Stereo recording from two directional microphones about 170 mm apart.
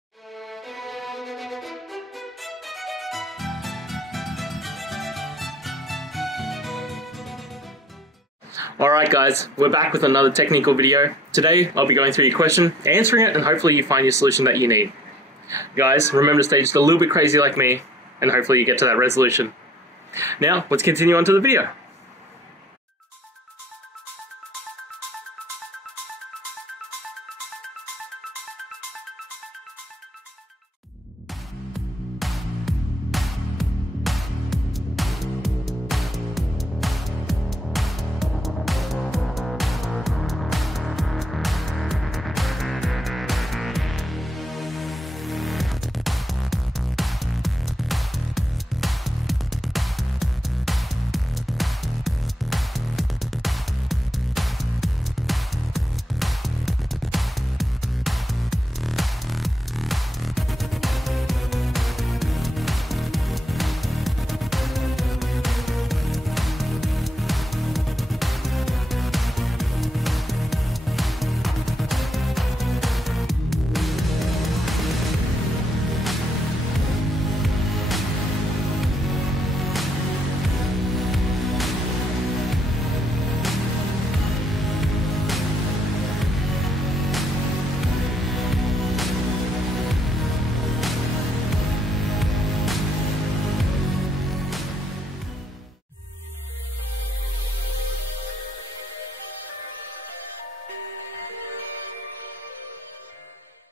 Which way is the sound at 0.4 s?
Centre (ahead or behind).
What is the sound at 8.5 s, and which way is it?
Speech, 15° right (ahead or behind).